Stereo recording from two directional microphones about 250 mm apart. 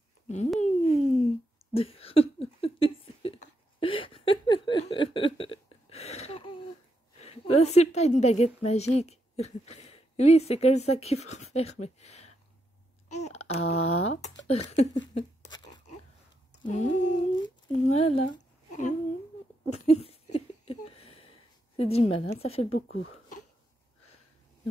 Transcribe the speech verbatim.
Mm. Non, c'est pas une baguette magique. Oui, c'est comme ça qu'il faut faire, mais... Ah. Mmh, voilà. Mmh. C'est du malin, ça fait beaucoup.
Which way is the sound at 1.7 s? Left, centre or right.
Left.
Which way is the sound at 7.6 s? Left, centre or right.
Left.